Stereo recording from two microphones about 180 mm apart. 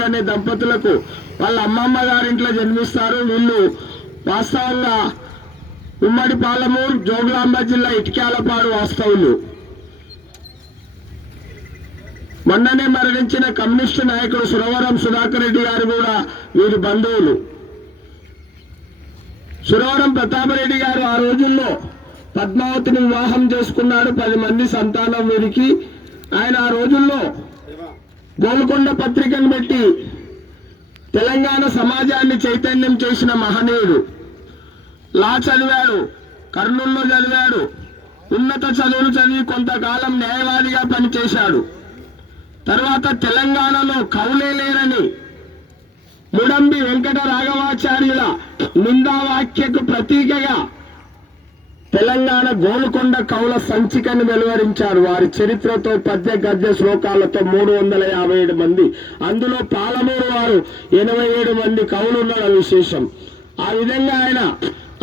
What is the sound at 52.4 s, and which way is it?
Speech, 15° left (ahead or behind).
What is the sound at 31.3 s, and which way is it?
A man's voice, 65° left (ahead or behind).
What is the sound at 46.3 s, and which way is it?
A man's voice, 90° left.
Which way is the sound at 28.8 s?
10° left (ahead or behind).